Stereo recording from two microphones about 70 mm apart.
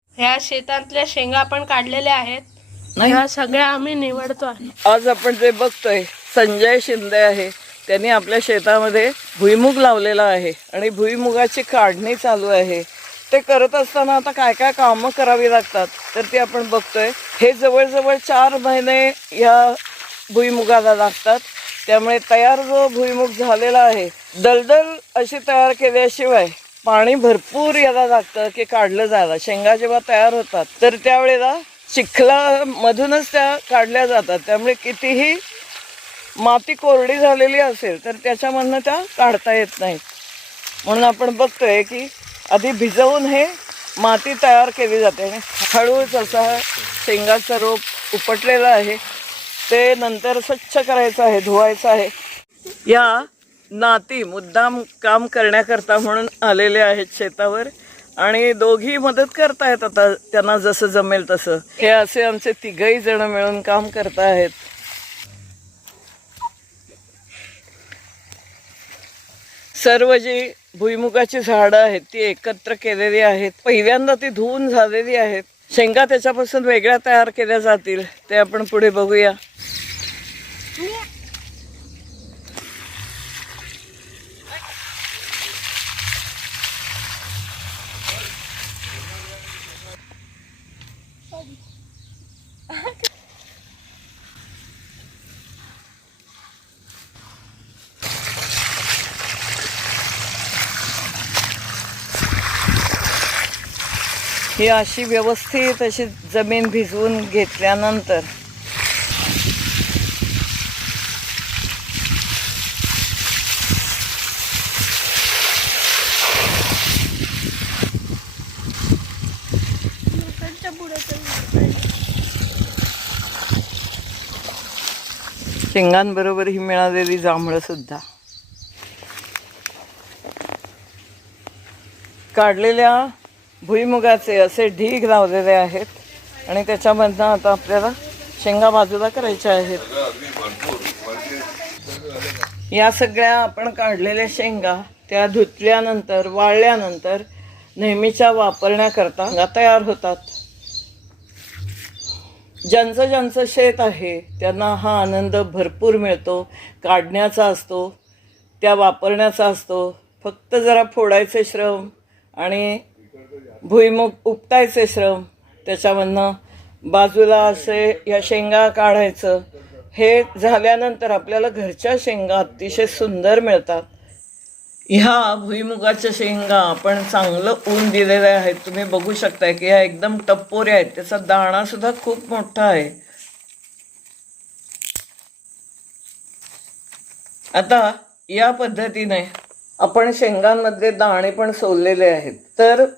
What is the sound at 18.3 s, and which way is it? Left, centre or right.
A woman's voice, centre.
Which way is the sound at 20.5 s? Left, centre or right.
Centre.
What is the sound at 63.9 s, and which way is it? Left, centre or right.
Speech, right.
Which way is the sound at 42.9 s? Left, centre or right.
Centre.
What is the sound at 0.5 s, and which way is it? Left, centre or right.
A woman's voice, centre.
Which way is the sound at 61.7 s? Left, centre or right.
Centre.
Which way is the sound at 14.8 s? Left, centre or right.
Centre.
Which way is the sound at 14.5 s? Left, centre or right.
Left.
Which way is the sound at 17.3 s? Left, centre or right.
Centre.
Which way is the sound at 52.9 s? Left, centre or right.
Centre.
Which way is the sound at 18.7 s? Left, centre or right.
Centre.